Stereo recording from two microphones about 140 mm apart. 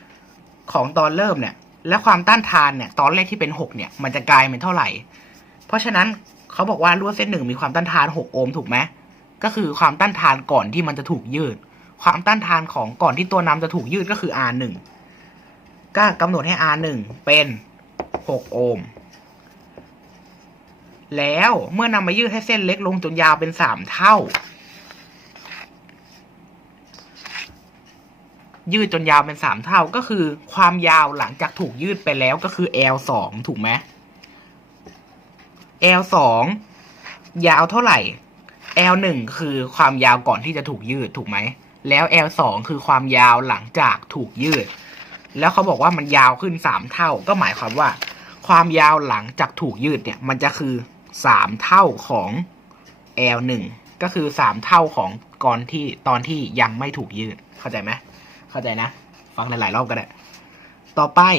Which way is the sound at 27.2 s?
15° right (ahead or behind).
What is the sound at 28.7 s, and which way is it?
Speech, 10° left (ahead or behind).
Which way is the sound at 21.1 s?
10° left (ahead or behind).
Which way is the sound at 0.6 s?
15° left (ahead or behind).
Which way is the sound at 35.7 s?
20° left (ahead or behind).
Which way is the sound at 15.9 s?
20° left (ahead or behind).